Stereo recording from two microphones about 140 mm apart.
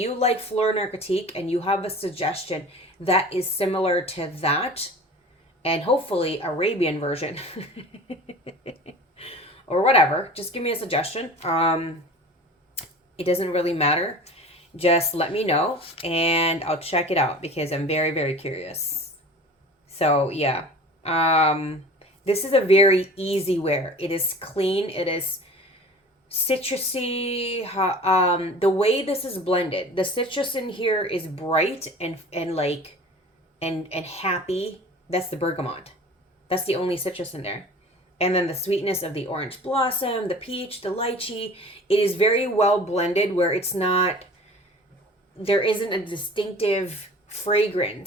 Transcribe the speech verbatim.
you like Fleur Narcotique and you have a suggestion that is similar to that, and hopefully Arabian version, or whatever, just give me a suggestion. Um, it doesn't really matter. Just let me know, and I'll check it out, because I'm very, very curious. So, yeah. Um, this is a very easy wear. It is clean. It is citrusy. Um, the way this is blended, the citrus in here is bright and and like and and happy. That's the bergamot. That's the only citrus in there. And then the sweetness of the orange blossom, the peach, the lychee. It is very well blended, where it's not, there isn't a distinctive fragrance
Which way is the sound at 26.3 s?
45° left (ahead or behind).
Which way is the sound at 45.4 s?
35° left (ahead or behind).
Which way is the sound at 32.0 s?
45° left (ahead or behind).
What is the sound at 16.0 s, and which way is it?
Speech, 45° left (ahead or behind).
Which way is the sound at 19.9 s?
45° left (ahead or behind).